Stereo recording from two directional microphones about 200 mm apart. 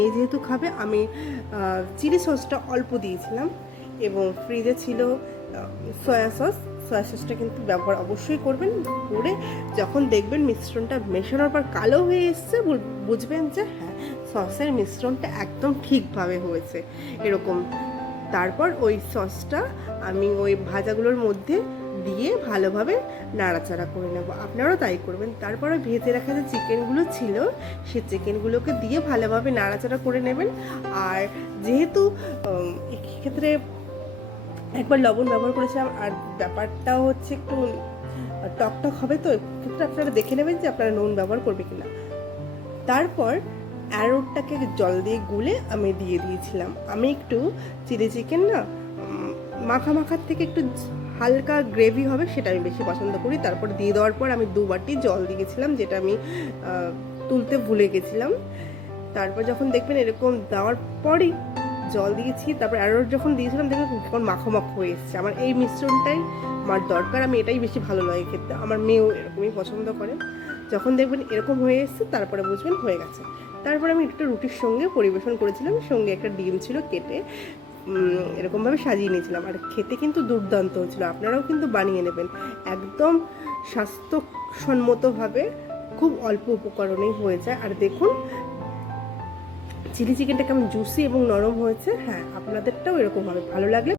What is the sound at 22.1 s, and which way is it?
A woman's voice, 5° left (ahead or behind).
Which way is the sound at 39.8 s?
5° left (ahead or behind).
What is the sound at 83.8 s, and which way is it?
Speech, 15° left (ahead or behind).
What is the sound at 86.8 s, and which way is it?
Speech, 10° left (ahead or behind).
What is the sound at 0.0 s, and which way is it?
A woman's voice, 10° left (ahead or behind).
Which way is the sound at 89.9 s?
10° left (ahead or behind).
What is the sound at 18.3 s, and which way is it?
A woman's voice, centre (ahead or behind).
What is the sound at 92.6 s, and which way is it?
Speech, 10° left (ahead or behind).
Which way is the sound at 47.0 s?
Centre (ahead or behind).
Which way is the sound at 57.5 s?
5° left (ahead or behind).